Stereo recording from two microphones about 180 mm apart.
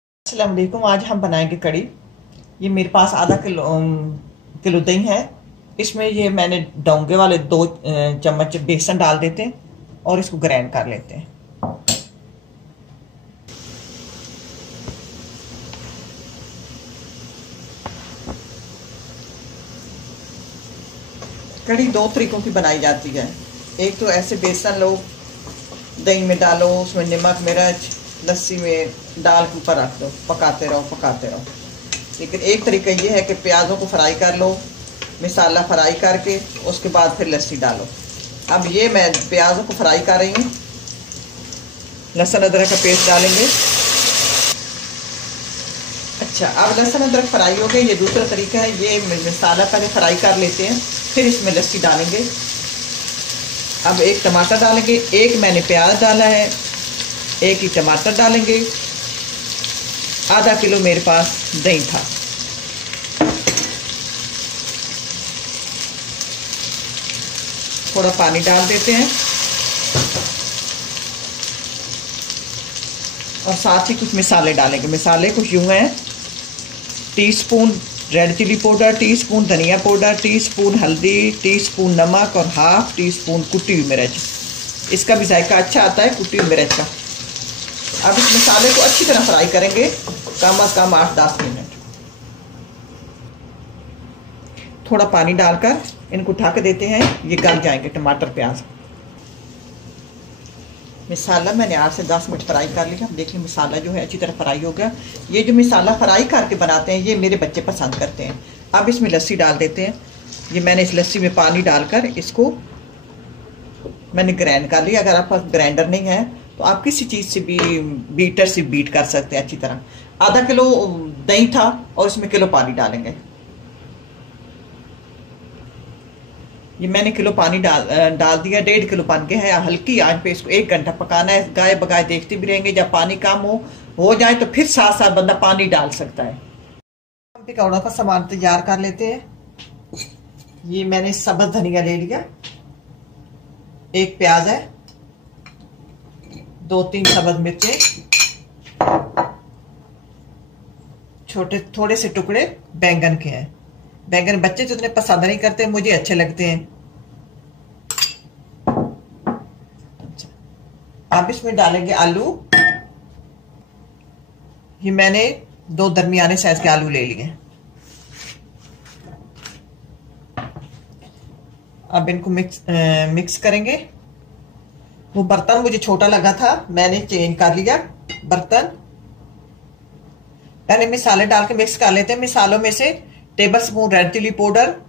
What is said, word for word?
अस्सलाम वालेकुम। आज हम बनाएंगे कड़ी। ये मेरे पास आधा किलो किलो दही है। इसमें ये मैंने डोंगे वाले दो चम्मच बेसन डाल देते हैं और इसको ग्राइंड कर लेते हैं। कड़ी दो तरीकों की बनाई जाती है। एक तो ऐसे बेसन लो, दही में डालो, उसमें नमक मिर्च लस्सी में डाल के ऊपर रख दो, पकाते रहो पकाते रहो। लेकिन एक तरीका ये है कि प्याज़ों को फ्राई कर लो, मसाला फ्राई करके उसके बाद फिर लस्सी डालो। अब ये मैं प्याज़ों को फ्राई कर रही हूँ। लहसुन अदरक का पेस्ट डालेंगे। अच्छा, अब लहसुन अदरक फ्राई हो गए। ये दूसरा तरीका है, ये मसाला पहले फ्राई कर लेते हैं, फिर इसमें लस्सी डालेंगे। अब एक टमाटर डालेंगे, एक मैंने प्याज डाला है, एक ही टमाटर डालेंगे। आधा किलो मेरे पास दही था। थोड़ा पानी डाल देते हैं और साथ ही कुछ मसाले डालेंगे। मसाले कुछ यूं हैं, teaspoon red chilli powder, teaspoon धनिया पाउडर, टीस्पून हल्दी, टीस्पून नमक और हाफ टी स्पून कुटी हुई मिर्च। इसका भी जायका अच्छा आता है कुटी हुई मिर्च का। अब इस मसाले को अच्छी तरह फ्राई करेंगे, कम अज कम आठ दस मिनट। थोड़ा पानी डालकर इनको ढक देते हैं, ये गल जाएंगे टमाटर प्याज। मसाला मैंने आठ से दस मिनट फ्राई कर लिया। देखिए मसाला जो है अच्छी तरह फ्राई हो गया। ये जो मसाला फ्राई करके बनाते हैं ये मेरे बच्चे पसंद करते हैं। अब इसमें लस्सी डाल देते हैं। ये मैंने इस लस्सी में पानी डालकर इसको मैंने ग्राइंड कर लिया। अगर आपके पास ग्राइंडर नहीं है तो आप किसी चीज़ से भी बीटर से बीट कर सकते हैं अच्छी तरह। आधा किलो दही था और इसमें किलो पानी डालेंगे। ये मैंने किलो पानी डाल डाल दिया। डेढ़ किलो पानी के है। हल्की आंच पे इसको एक घंटा पकाना है। गाय बगाए देखते भी रहेंगे। जब पानी कम हो हो जाए तो फिर साथ साथ बंदा पानी डाल सकता है। पकौड़ा का सामान तैयार कर लेते हैं। ये मैंने सब्ज धनिया ले लिया, एक प्याज है, दो तीन सब्ज मिर्चें, छोटे थोड़े से टुकड़े बैंगन के हैं। बैंगन बच्चे तो इतने पसंद नहीं करते, मुझे अच्छे लगते हैं। अच्छा, अब इसमें डालेंगे आलू। ये मैंने दो दरमियाने साइज के आलू ले लिए। अब इनको मिक्स आ, मिक्स करेंगे। वो बर्तन मुझे छोटा लगा था, मैंने चेंज कर लिया बर्तन। पहले मसाले डाल के मिक्स कर लेते हैं। मसालों में से table spoon red chilli powder,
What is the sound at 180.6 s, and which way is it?
A woman's voice, 60° left (ahead or behind).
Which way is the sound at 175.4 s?
60° left (ahead or behind).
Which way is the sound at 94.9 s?
55° left (ahead or behind).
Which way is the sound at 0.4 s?
40° left (ahead or behind).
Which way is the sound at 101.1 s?
65° left (ahead or behind).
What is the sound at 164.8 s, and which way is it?
A woman's voice, 55° left (ahead or behind).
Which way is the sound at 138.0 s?
55° left (ahead or behind).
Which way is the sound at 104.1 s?
55° left (ahead or behind).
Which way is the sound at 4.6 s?
45° left (ahead or behind).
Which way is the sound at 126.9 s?
60° left (ahead or behind).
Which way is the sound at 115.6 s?
65° left (ahead or behind).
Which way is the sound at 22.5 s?
65° left (ahead or behind).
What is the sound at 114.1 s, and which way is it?
A woman's voice, 60° left (ahead or behind).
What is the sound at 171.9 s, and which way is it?
A woman's voice, 60° left (ahead or behind).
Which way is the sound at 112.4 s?
75° left (ahead or behind).